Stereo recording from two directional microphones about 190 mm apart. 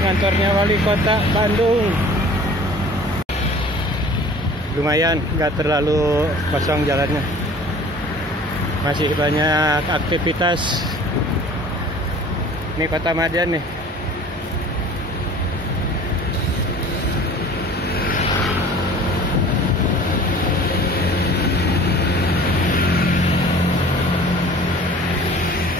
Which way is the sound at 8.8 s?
25° right (ahead or behind).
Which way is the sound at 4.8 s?
20° right (ahead or behind).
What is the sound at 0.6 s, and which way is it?
Speech, 25° right (ahead or behind).